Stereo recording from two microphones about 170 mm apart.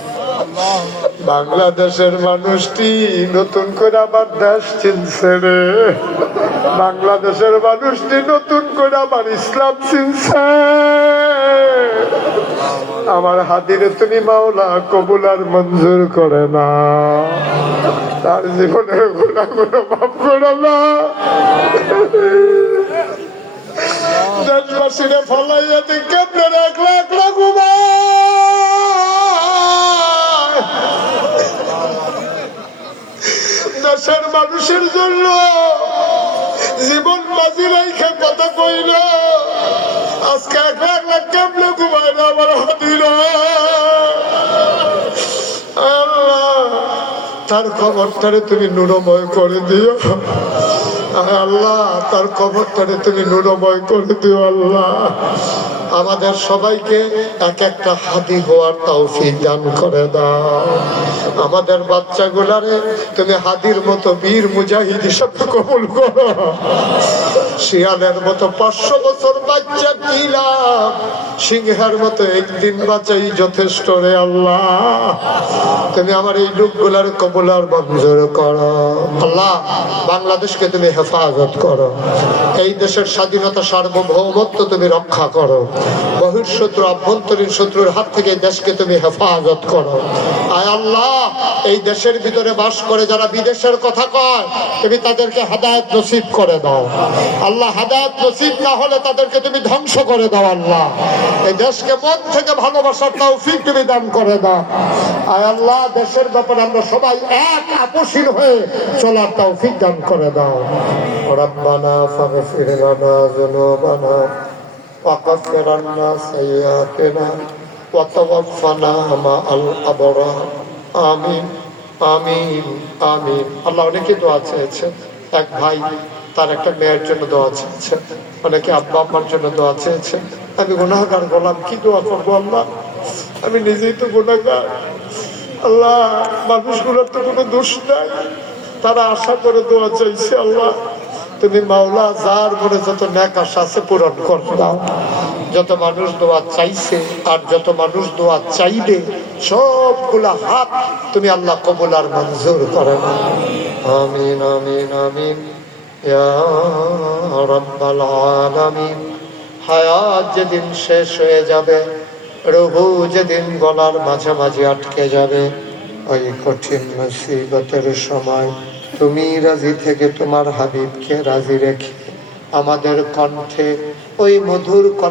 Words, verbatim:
বাংলাদেশের মানুষটি নতুন করে আবার দেশ চিনছে রে। বাংলাদেশের মানুষটি নতুন করে আবার ইসলাম চিনছে। আমার হাদিরে তুমি মাওলা কবুল আর মঞ্জুর করে না, তার জীবনের গুনাহগুলো মাফ করো না। দেশবাসীরে ফলাইয়া কেমনে একলা একলা ঘুমায়। দেশের মানুষের জন্য জীবন বাজি রাইখে কথা কইল, আজকে একলা একলা কেমনে ঘুমায় না আমার হাদিরা। আল্লাহ তার খবরটারে তুমি নুরময় করে দিও। আল্লাহ তার কবরটারে তুমি নুরময় করে দিও। আল্লাহ আমাদের সবাইকে এক একটা হাদি হওয়ার তৌফিক দান করে দাও। আমাদের বাচ্চাগুলারে তুমি হাদির মতো বীর মুজাহিদ হিসেবে কবুল করো। শিয়ালের মতো পাঁচশো বছর বাচ্চা দিলাম, সিংহের মতো একদিন বাঁচাই যথেষ্ট রে আল্লাহ। তুমি আমার এই লোকগুলার কবুল আর মঞ্জুর করো। আল্লাহ বাংলাদেশকে তুমি হেফাজত করো, এই দেশের স্বাধীনতা সার্বভৌমত্ব তুমি রক্ষা করো। বহিঃশত্রু আভ্যন্তরীণ শত্রুর হাত থেকে দেশকে তুমি হেফাজত করো। আয় আল্লাহ এই দেশের ভিতরে বাস করে যারা বিদেশের কথা কয়, তুমি তাদেরকে হেদায়েত নসিব করে দাও। আল্লাহ হেদায়েত নসিব না হলে তাদেরকে তুমি ধ্বংস করে দাও। আল্লাহ এই দেশকে মন থেকে ভালোবাসার তৌফিক তুমি দান করে দাও। আয় আল্লাহ দেশের ব্যাপারে আমরা সবাই এক আপোষহীন হয়ে চলার তৌফিক দান করে দাও। রব্বানা ফাগফির লানা যুনুবানা ওয়াকাফির আন্না সাইয়্যাতিনা ওয়া তাওয়াফানা মাআল আবরার। আমিন আমিন আমিন। আল্লাহ অনেকে দোয়া চেয়েছেন। এক ভাই তার একটা মেয়ের জন্য দোয়া চেয়েছেন, অনেকে আব্বা আম্মার জন্য দোয়া চেয়েছেন। আমি গুনাহগার বললাম, কি দোয়া করবো আল্লাহ, আমি নিজেই তো গুনাহগার। আল্লাহ মানুষগুলোর তো কোনো দোষ নাই, তারা আশা করে দোয়া চাইছে। আল্লাহ তুমি মাওলা যার মনে যত নেক আশা আছে পূরণ করে দাও। যত মানুষ দোয়া চাইছে আর যত মানুষ দোয়া চাইবে সবগুলা হাত তুমি আল্লাহ কবুল আর মঞ্জুর করে না। আমিন আমিন আমিন ইয়া রাব্বাল আলামিন। হায়াত যেদিন শেষ হয়ে যাবে, রুহু যেদিন গলার মাঝামাঝি আটকে যাবে, ওই কঠিন মুসিবতের সময় তুমি রাজি থেকে তোমার হাবিবকে রাজি রেখে আমাদের কণ্ঠে ওই মধুর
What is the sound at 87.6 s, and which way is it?
A man's voice, 40° left (ahead or behind).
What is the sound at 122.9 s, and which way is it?
Music, 50° left (ahead or behind).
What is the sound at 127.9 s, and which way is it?
A man's voice, 35° left (ahead or behind).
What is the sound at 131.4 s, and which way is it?
Speech, 50° left (ahead or behind).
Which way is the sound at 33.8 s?
50° left (ahead or behind).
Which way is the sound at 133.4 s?
45° left (ahead or behind).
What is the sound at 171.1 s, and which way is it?
Mantra, 40° left (ahead or behind).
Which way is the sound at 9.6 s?
10° left (ahead or behind).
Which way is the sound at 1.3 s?
35° left (ahead or behind).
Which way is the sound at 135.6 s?
50° left (ahead or behind).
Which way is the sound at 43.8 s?
50° left (ahead or behind).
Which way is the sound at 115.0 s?
50° left (ahead or behind).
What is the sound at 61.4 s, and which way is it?
A man's voice, 35° left (ahead or behind).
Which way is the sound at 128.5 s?
50° left (ahead or behind).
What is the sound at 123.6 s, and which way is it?
A man's voice, 50° left (ahead or behind).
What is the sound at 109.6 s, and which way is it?
A man's voice, 50° left (ahead or behind).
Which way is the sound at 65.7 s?
40° left (ahead or behind).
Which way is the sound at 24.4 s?
35° left (ahead or behind).